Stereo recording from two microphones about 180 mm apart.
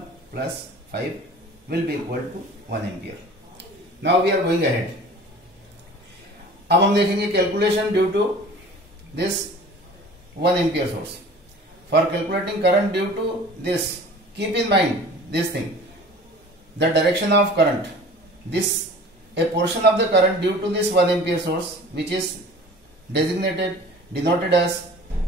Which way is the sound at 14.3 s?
75° right (ahead or behind).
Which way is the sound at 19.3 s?
70° right (ahead or behind).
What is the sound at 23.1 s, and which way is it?
Speech, 70° right (ahead or behind).